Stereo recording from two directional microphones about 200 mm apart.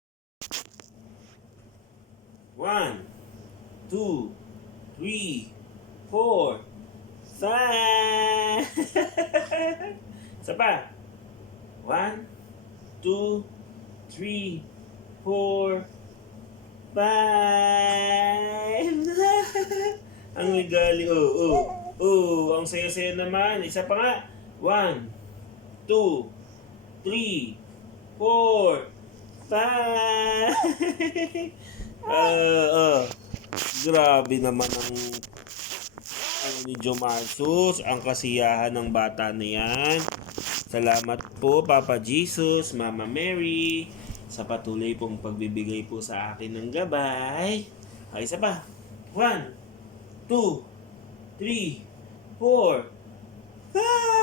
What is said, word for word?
One, two, three, four, five. Isa pa. One, two, three, four, five. Ang ligali. Oh, oh. Oh, ang saya-saya naman. Isa pa nga. One, two, three, four, five. Uh, uh, grabe naman ang ano ni Jomarsus, ang kasiyahan ng bata na yan. Salamat po Papa Jesus, Mama Mary, sa patuloy pong pagbibigay po sa akin ng gabay. Ay, isa pa. One, two, three, four, five.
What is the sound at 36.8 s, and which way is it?
A man's voice, 45° left (ahead or behind).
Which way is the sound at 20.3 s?
45° left (ahead or behind).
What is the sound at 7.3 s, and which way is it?
Speech, 45° left (ahead or behind).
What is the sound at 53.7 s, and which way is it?
Speech, 45° left (ahead or behind).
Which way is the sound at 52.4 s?
45° left (ahead or behind).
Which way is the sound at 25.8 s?
45° left (ahead or behind).